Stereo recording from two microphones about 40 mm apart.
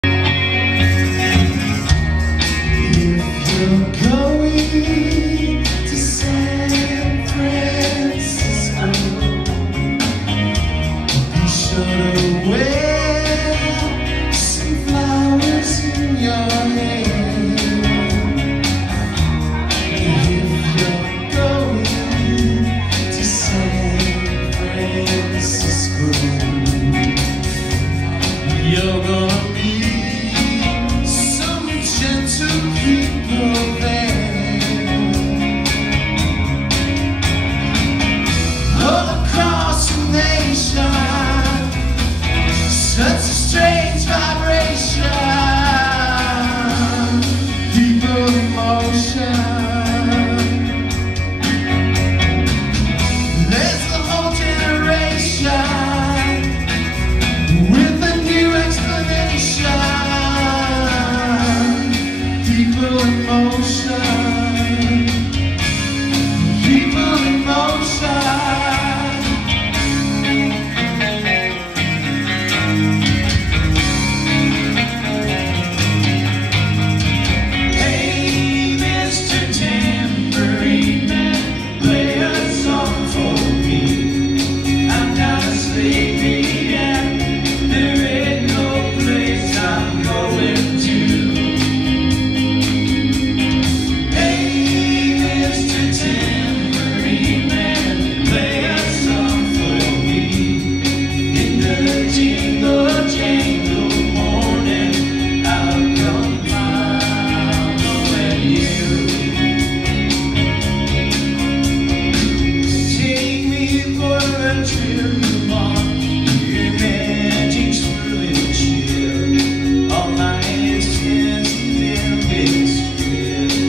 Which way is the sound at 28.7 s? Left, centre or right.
Centre.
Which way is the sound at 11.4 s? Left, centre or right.
Left.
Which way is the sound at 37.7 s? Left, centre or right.
Left.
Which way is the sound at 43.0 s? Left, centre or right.
Left.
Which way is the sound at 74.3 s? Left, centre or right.
Left.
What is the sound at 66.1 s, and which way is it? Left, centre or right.
Music, left.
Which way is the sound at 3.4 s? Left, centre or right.
Left.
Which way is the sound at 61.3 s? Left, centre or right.
Left.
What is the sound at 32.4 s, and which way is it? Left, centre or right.
Music, left.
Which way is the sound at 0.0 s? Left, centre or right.
Left.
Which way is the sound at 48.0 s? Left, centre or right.
Left.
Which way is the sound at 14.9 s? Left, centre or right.
Left.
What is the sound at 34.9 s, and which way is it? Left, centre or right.
Music, left.